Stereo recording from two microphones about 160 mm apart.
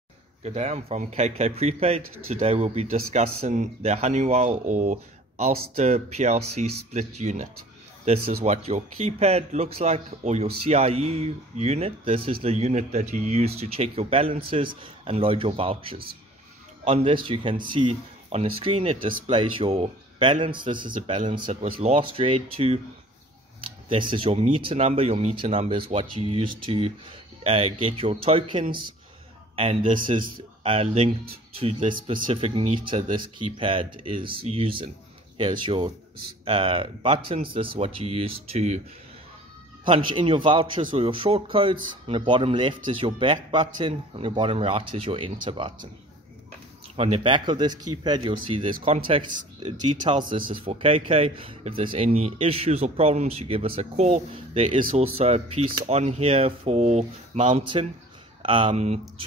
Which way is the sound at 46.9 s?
35° right (ahead or behind).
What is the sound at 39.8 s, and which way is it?
A man's voice, 30° right (ahead or behind).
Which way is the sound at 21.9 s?
40° right (ahead or behind).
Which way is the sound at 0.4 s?
40° right (ahead or behind).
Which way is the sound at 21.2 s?
55° right (ahead or behind).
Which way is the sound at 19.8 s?
35° right (ahead or behind).